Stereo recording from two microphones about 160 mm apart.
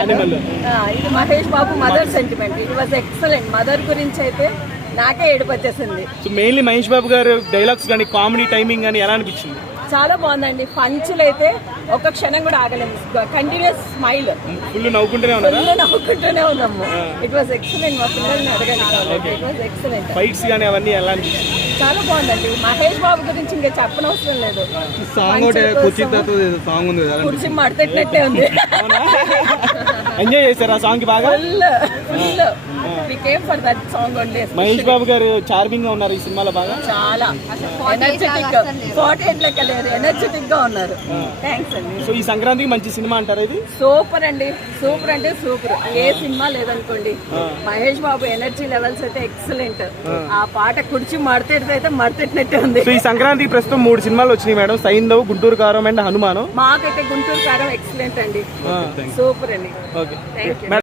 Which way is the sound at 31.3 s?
25° right (ahead or behind).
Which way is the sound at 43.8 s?
20° right (ahead or behind).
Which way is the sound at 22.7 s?
30° right (ahead or behind).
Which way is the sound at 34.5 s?
40° right (ahead or behind).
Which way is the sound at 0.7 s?
20° right (ahead or behind).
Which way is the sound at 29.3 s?
30° right (ahead or behind).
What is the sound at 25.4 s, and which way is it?
Speech, 60° left (ahead or behind).